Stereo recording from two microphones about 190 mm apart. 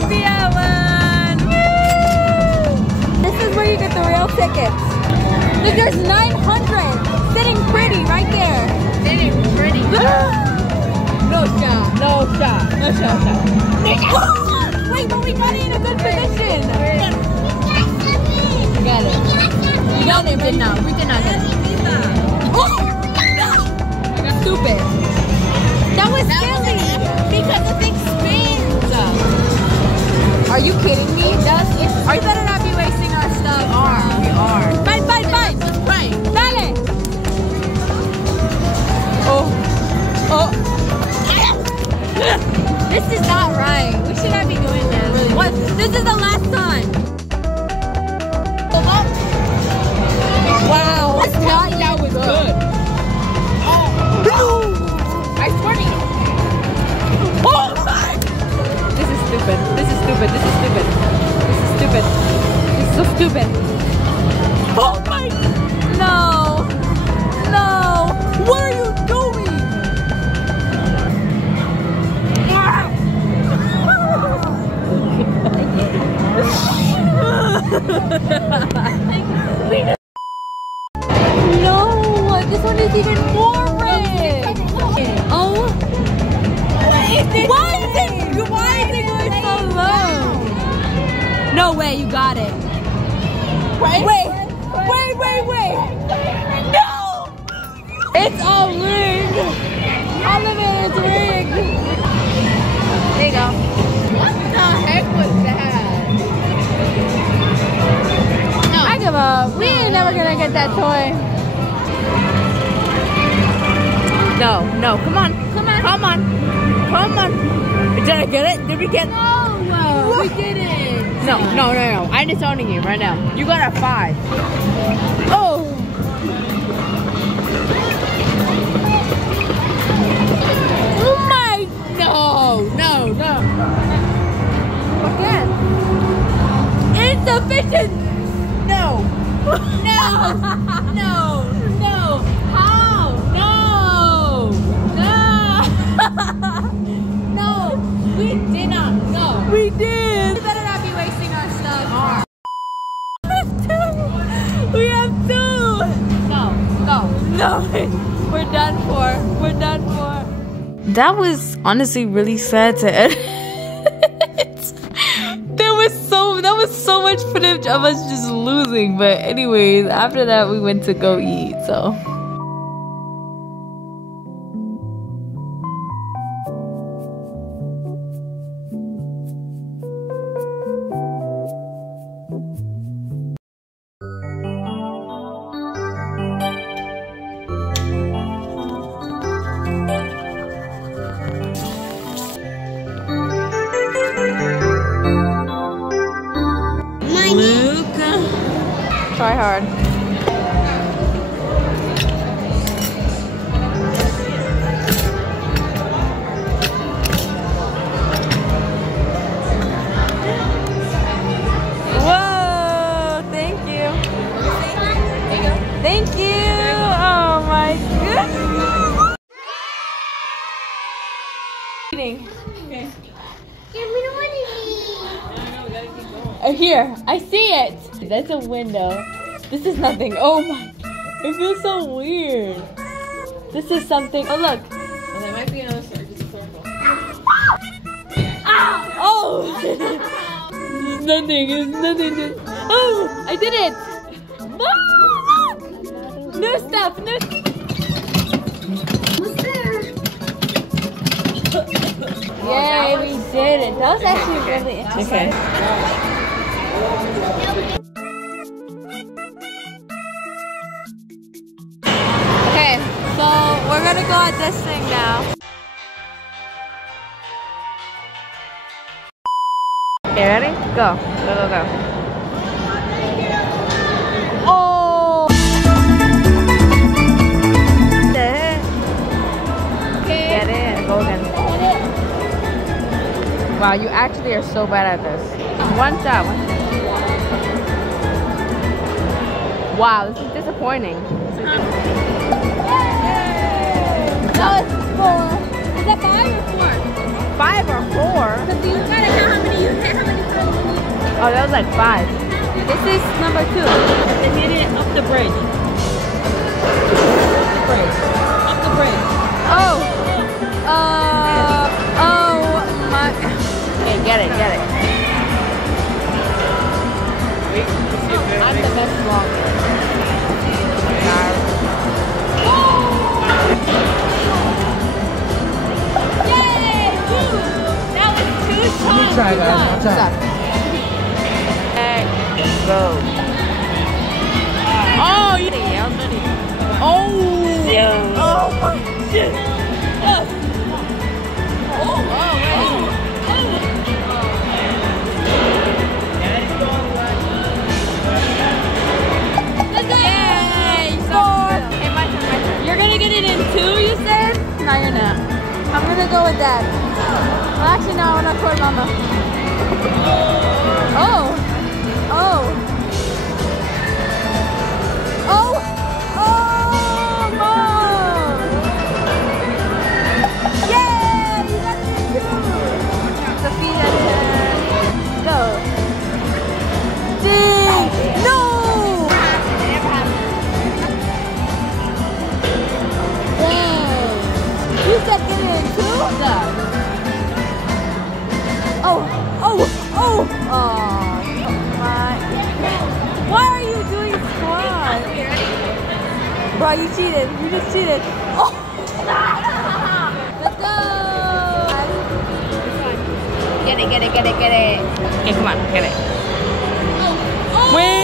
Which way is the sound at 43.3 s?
Centre (ahead or behind).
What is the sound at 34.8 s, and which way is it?
Music, 10° right (ahead or behind).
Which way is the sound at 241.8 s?
20° right (ahead or behind).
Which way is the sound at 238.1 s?
Centre (ahead or behind).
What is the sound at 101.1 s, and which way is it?
Speech, 35° right (ahead or behind).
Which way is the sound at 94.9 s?
15° right (ahead or behind).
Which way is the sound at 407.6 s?
65° right (ahead or behind).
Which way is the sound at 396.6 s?
15° right (ahead or behind).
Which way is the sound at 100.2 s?
15° right (ahead or behind).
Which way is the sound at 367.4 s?
5° right (ahead or behind).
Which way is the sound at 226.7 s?
30° right (ahead or behind).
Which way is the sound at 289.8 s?
Centre (ahead or behind).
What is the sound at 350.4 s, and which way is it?
Music, 10° right (ahead or behind).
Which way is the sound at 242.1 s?
Centre (ahead or behind).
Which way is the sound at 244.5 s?
15° left (ahead or behind).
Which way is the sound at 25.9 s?
15° right (ahead or behind).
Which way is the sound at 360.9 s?
20° right (ahead or behind).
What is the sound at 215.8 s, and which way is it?
Music, 10° right (ahead or behind).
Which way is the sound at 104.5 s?
55° left (ahead or behind).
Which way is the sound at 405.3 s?
Centre (ahead or behind).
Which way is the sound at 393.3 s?
10° right (ahead or behind).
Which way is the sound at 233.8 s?
30° right (ahead or behind).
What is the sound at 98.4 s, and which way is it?
Speech, 25° right (ahead or behind).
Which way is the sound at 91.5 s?
Centre (ahead or behind).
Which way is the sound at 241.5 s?
Centre (ahead or behind).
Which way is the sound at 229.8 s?
15° right (ahead or behind).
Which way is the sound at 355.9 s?
20° right (ahead or behind).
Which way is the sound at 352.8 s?
30° right (ahead or behind).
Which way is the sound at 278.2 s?
10° left (ahead or behind).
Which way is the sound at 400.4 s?
20° right (ahead or behind).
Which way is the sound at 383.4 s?
20° right (ahead or behind).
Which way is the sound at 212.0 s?
10° right (ahead or behind).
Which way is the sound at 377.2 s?
15° right (ahead or behind).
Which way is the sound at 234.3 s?
10° right (ahead or behind).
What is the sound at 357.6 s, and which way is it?
Music, 20° right (ahead or behind).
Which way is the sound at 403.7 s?
45° left (ahead or behind).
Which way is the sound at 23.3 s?
40° right (ahead or behind).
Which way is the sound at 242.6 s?
15° right (ahead or behind).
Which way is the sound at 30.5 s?
15° right (ahead or behind).